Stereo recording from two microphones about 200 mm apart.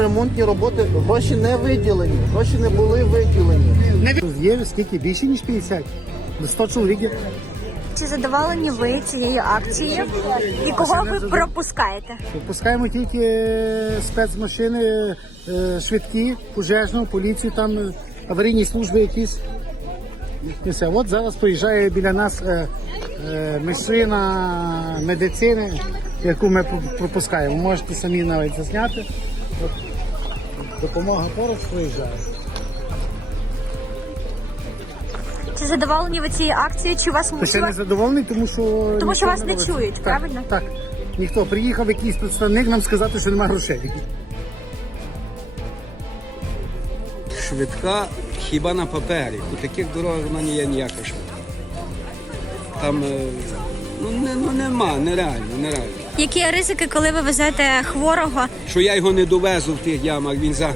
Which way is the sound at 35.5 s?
10° right (ahead or behind).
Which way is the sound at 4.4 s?
15° right (ahead or behind).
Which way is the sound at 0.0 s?
Centre (ahead or behind).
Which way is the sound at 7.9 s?
15° right (ahead or behind).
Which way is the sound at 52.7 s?
Centre (ahead or behind).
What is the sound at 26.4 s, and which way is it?
A woman's voice, 5° right (ahead or behind).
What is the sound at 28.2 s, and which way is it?
Speech, 50° right (ahead or behind).